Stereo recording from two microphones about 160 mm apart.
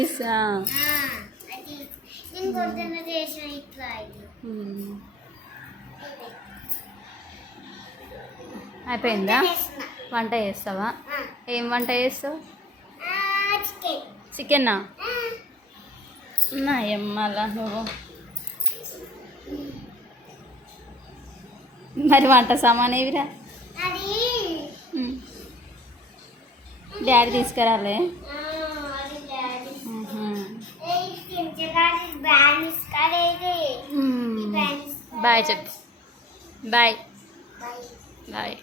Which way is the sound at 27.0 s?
10° right (ahead or behind).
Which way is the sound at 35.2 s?
15° right (ahead or behind).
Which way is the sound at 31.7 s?
10° left (ahead or behind).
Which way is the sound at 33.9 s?
15° right (ahead or behind).